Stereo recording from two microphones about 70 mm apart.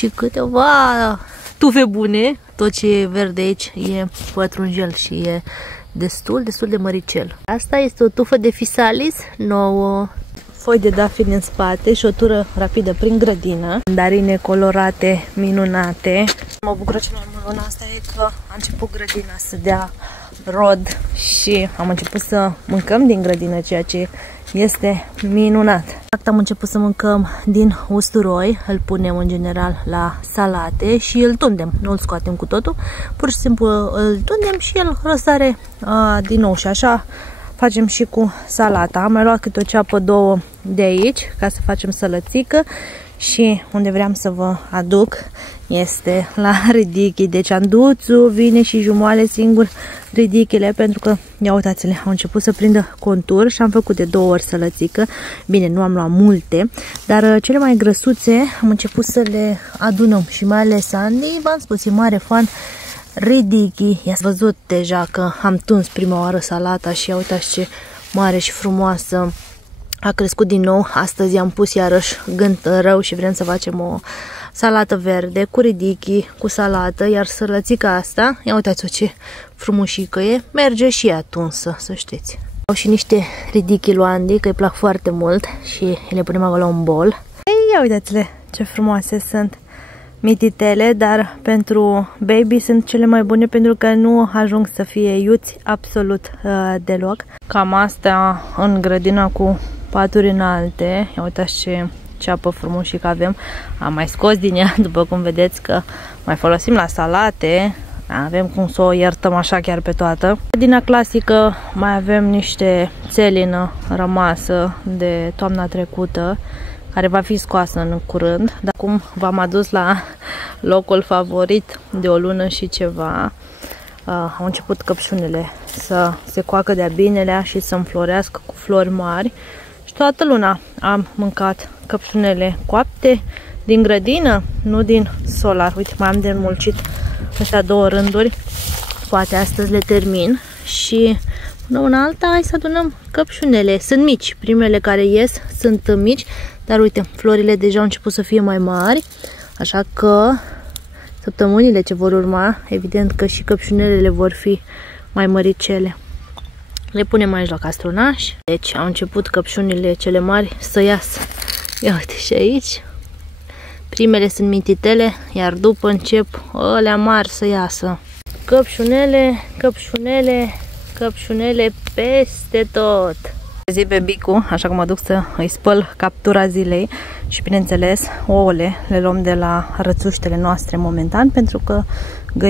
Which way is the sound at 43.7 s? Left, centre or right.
Right.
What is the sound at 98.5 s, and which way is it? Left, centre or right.
Speech, right.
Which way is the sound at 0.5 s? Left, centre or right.
Centre.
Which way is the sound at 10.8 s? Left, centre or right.
Right.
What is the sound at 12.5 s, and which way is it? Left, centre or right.
Speech, right.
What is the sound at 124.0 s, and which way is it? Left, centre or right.
Speech, right.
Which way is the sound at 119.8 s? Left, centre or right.
Right.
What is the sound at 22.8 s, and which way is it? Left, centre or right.
A woman's voice, right.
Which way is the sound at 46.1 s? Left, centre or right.
Right.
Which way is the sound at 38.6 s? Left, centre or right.
Right.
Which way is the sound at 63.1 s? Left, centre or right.
Right.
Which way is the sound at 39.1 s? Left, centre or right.
Right.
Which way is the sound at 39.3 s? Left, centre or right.
Right.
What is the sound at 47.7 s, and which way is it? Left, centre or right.
Speech, right.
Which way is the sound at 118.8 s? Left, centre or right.
Right.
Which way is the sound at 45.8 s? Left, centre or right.
Right.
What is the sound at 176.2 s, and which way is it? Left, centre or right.
Speech, right.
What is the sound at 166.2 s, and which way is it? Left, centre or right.
Speech, centre.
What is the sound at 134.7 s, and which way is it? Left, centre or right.
Speech, right.